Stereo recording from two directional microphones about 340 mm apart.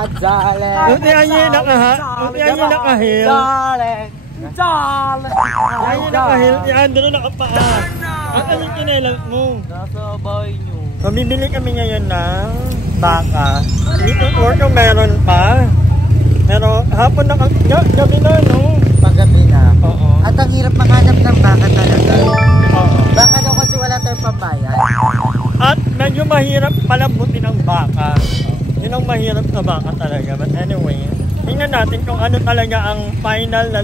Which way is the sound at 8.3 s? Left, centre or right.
Right.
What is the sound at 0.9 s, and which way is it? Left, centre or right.
Speech, right.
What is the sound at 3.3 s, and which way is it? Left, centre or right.
Speech, centre.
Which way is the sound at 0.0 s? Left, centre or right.
Centre.